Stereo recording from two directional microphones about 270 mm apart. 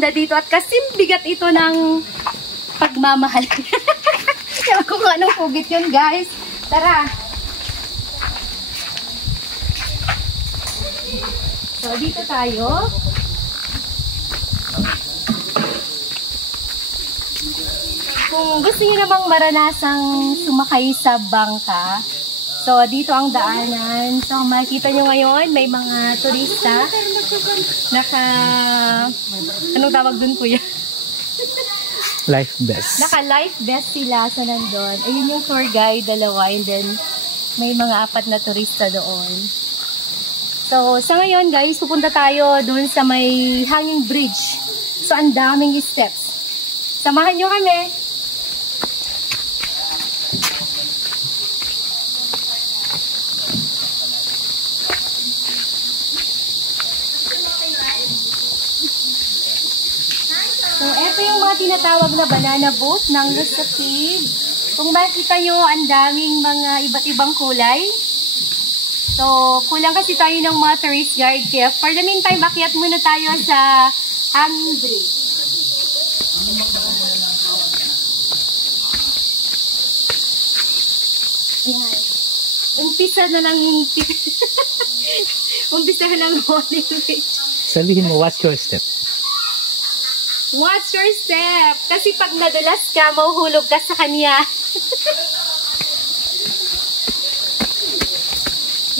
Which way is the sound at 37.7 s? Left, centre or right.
Right.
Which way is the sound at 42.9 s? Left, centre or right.
Centre.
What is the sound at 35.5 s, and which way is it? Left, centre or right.
Speech, centre.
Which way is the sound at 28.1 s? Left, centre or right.
Right.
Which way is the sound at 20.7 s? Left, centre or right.
Centre.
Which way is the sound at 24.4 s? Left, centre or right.
Right.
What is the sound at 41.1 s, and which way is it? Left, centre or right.
Speech, right.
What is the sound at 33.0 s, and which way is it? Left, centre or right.
Speech, right.